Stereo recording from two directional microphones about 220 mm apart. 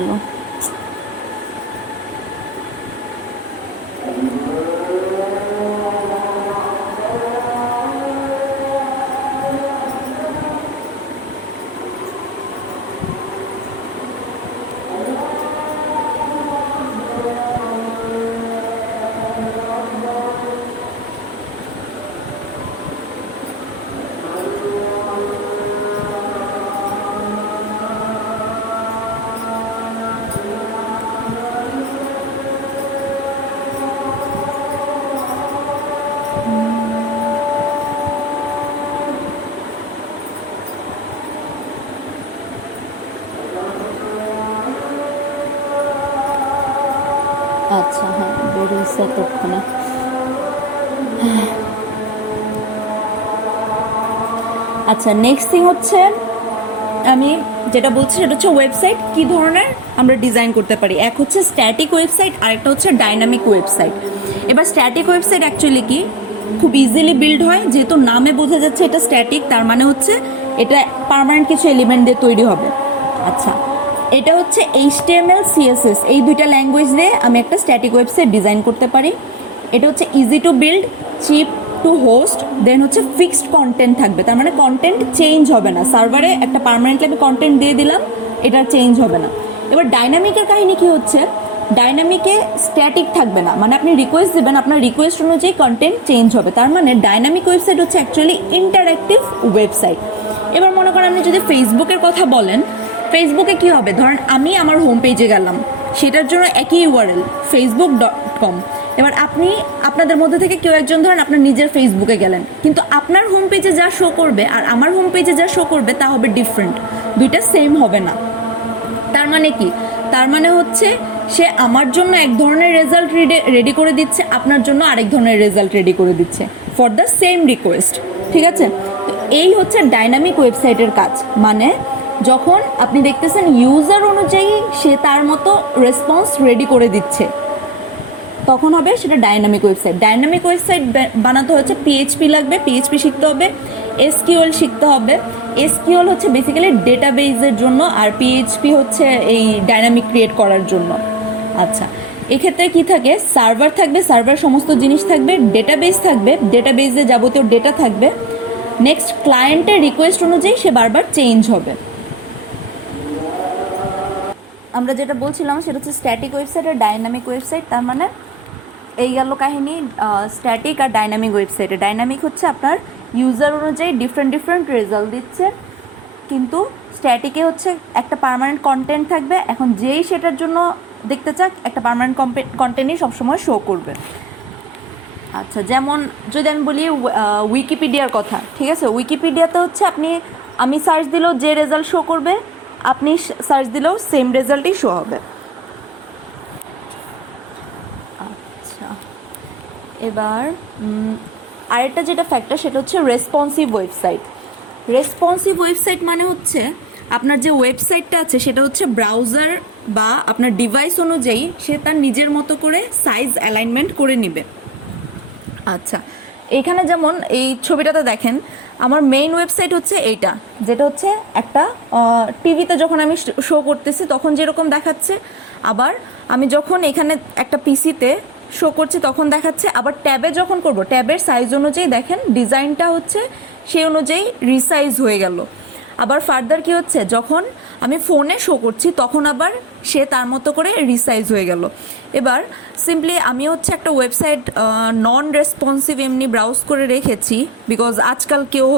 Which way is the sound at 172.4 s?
Centre (ahead or behind).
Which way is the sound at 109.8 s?
40° right (ahead or behind).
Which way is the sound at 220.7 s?
30° right (ahead or behind).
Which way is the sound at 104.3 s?
35° right (ahead or behind).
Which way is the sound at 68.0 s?
40° right (ahead or behind).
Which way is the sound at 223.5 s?
45° right (ahead or behind).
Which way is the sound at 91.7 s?
50° right (ahead or behind).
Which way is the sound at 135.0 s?
35° right (ahead or behind).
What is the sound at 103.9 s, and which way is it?
A woman's voice, 90° right.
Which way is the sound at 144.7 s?
30° right (ahead or behind).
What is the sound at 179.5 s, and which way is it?
A woman's voice, 25° right (ahead or behind).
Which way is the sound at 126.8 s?
35° right (ahead or behind).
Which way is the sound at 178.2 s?
10° left (ahead or behind).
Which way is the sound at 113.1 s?
45° right (ahead or behind).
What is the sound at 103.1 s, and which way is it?
A woman's voice, 75° right (ahead or behind).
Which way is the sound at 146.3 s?
35° right (ahead or behind).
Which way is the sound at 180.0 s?
Centre (ahead or behind).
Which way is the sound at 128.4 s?
20° right (ahead or behind).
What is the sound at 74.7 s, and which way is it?
A woman's voice, 65° right (ahead or behind).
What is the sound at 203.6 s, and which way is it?
Speech, centre (ahead or behind).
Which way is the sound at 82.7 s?
40° right (ahead or behind).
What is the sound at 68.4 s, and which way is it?
A woman's voice, 30° right (ahead or behind).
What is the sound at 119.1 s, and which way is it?
A woman's voice, 40° right (ahead or behind).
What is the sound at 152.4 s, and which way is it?
A woman's voice, 35° right (ahead or behind).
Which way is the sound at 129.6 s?
35° right (ahead or behind).